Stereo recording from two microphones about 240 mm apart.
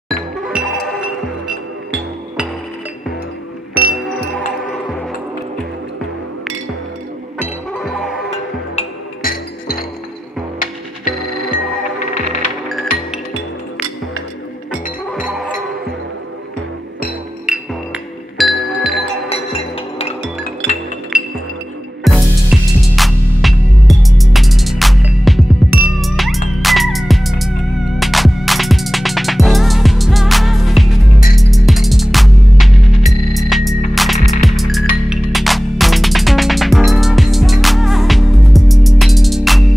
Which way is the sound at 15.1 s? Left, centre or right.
Centre.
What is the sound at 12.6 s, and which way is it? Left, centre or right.
Music, centre.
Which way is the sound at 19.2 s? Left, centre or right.
Left.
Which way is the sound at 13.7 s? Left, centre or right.
Right.